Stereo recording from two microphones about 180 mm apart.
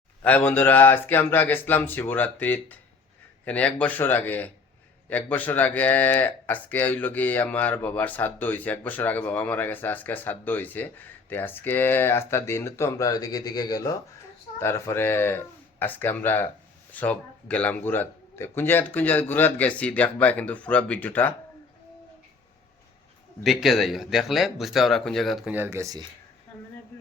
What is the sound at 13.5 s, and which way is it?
Speech, 20° left (ahead or behind).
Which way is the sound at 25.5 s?
15° right (ahead or behind).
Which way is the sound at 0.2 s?
10° left (ahead or behind).